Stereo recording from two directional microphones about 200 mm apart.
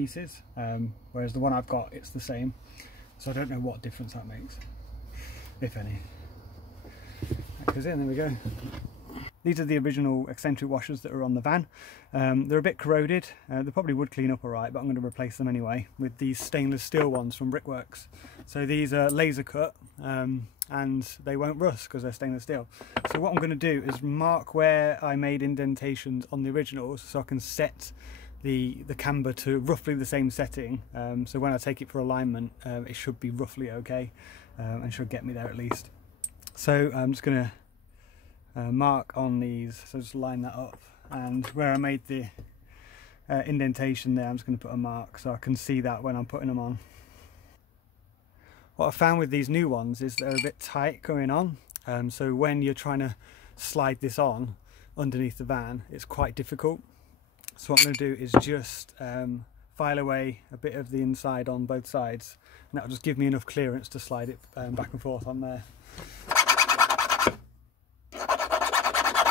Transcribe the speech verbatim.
pieces, um, whereas the one I've got, it's the same. So I don't know what difference that makes, if any. That goes in, there we go. These are the original eccentric washers that are on the van. Um, they're a bit corroded. Uh, they probably would clean up alright, but I'm going to replace them anyway with these stainless steel ones from Brickworks. So these are laser cut um, and they won't rust because they're stainless steel. So what I'm going to do is mark where I made indentations on the originals so I can set the, the camber to roughly the same setting. Um, so when I take it for alignment, uh, it should be roughly okay um, and should get me there at least. So I'm just going to Uh, mark on these, so just line that up, and where I made the uh, indentation there, I'm just going to put a mark so I can see that when I'm putting them on. What I found with these new ones is they're a bit tight going on, um, so when you're trying to slide this on underneath the van, it's quite difficult. So what I'm going to do is just um, file away a bit of the inside on both sides, and that'll just give me enough clearance to slide it um, back and forth on there.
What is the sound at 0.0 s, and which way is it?
Speech, 45° left (ahead or behind).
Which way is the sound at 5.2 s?
50° left (ahead or behind).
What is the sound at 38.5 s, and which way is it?
Speech, 50° left (ahead or behind).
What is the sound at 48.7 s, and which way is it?
Speech, 50° left (ahead or behind).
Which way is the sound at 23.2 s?
50° left (ahead or behind).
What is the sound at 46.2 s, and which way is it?
Speech, 50° left (ahead or behind).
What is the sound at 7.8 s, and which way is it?
Speech, 50° left (ahead or behind).